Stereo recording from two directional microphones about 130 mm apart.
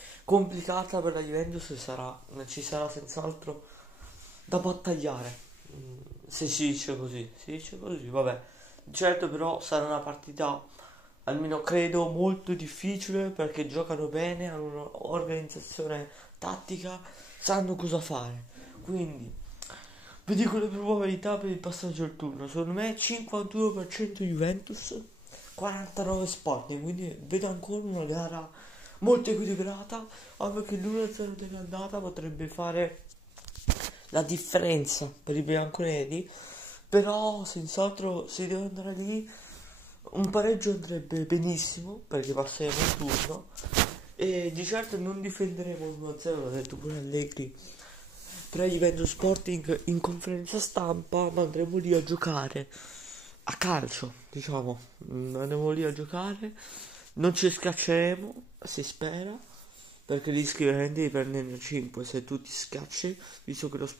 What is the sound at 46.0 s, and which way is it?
Speech, 35° right (ahead or behind).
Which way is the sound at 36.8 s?
20° left (ahead or behind).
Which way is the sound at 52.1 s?
15° right (ahead or behind).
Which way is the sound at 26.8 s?
45° left (ahead or behind).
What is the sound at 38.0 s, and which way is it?
Speech, 45° left (ahead or behind).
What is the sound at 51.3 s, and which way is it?
A man's voice, 85° right.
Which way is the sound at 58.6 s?
30° right (ahead or behind).